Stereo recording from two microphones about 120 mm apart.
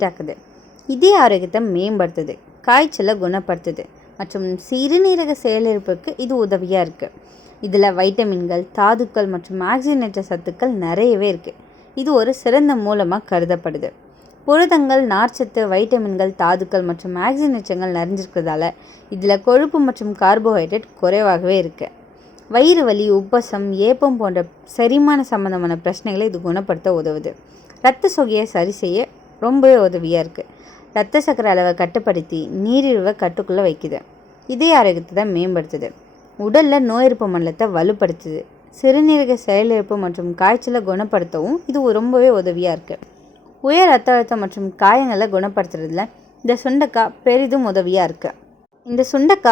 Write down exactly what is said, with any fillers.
Best ஆக்குது. இதய ஆரோக்கியத்தை மேம்படுத்துது, காய்ச்சலை குணப்படுத்துது மற்றும் சிறுநீரக செயலிழப்புக்கு இது உதவியாக இருக்குது. இதில் வைட்டமின்கள், தாதுக்கள் மற்றும் ஆக்சிஜனேற்ற சத்துக்கள் நிறையவே இருக்குது. இது ஒரு சிறந்த மூலமாக கருதப்படுது. புரதங்கள், நார்ச்சத்து, வைட்டமின்கள், தாதுக்கள் மற்றும் ஆக்சிஜனேற்றங்கள் நிறைஞ்சிருக்கிறதால இதில் கொழுப்பு மற்றும் கார்போஹைட்ரேட் குறைவாகவே இருக்குது. வயிறு வலி, உப்பசம், ஏப்பம் போன்ற செரிமான சம்பந்தமான பிரச்சனைகளை இது குணப்படுத்த உதவுது. இரத்த சோகையை சரி செய்ய ரொம்பவே உதவியாக இருக்குது. இரத்த சக்கரை அளவை கட்டுப்படுத்தி நீரிழிவை கட்டுக்குள்ளே வைக்குது. இதய ஆரோக்கியத்தை தான் மேம்படுத்துது. உடலில் நோய் எதிர்ப்பு மண்டலத்தை வலுப்படுத்துது. சிறுநீரக செயலிழப்பு மற்றும் காய்ச்சலை குணப்படுத்தவும் இது ரொம்பவே உதவியாக இருக்குது. உயர் ரத்த அழுத்தம் மற்றும் காயங்களை குணப்படுத்துறதுல இந்த சுண்டைக்காய் பெரிதும் உதவியாக இருக்குது. இந்த சுண்டைக்காய்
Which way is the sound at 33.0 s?
30° left (ahead or behind).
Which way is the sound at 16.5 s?
25° left (ahead or behind).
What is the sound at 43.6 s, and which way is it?
A woman's voice, 15° left (ahead or behind).